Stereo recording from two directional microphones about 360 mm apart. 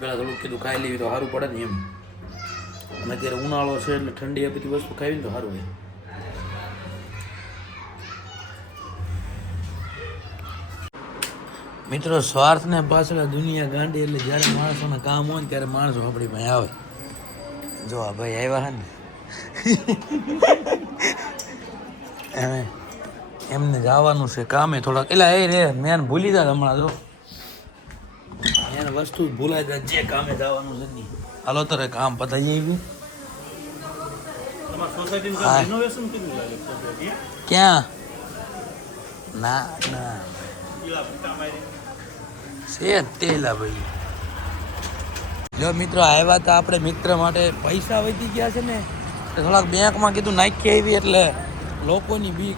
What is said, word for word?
પહેલાં થોડુંક કીધું ખાઈ લેવી તો સારું પડે ને એમ. અને અત્યારે ઉનાળો છે એટલે ઠંડી એ બધી વસ્તુ ખાવી ને તો સારું હોય. મિત્રો, સ્વાર્થને પાછળ દુનિયા ગાંડી. એટલે જ્યારે માણસોના કામ હોય ને ત્યારે માણસો આપણી પાસે આવે. જો આ ભાઈ આવ્યા ને એમ એમને જવાનું છે કામે થોડાક. એટલે એ રે મેં ભૂલી જાય હમણાં. જો એને વસ્તુ ભૂલાય જાય જે કામે જવાનું છે નહીં. હાલો તો કામ પતાવી આવ્યું. ક્યાં? ના ના છે તેલા ભાઈ. જો મિત્રો આવ્યા હતા આપણે મિત્ર માટે. પૈસા વધી ગયા છે ને થોડાક બેંકમાં કીધું નાખી આવી એટલે લોકોની બીક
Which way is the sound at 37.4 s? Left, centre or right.
Centre.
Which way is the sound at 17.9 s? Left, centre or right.
Centre.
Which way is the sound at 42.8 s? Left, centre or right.
Centre.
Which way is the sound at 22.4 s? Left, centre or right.
Centre.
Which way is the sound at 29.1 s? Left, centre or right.
Centre.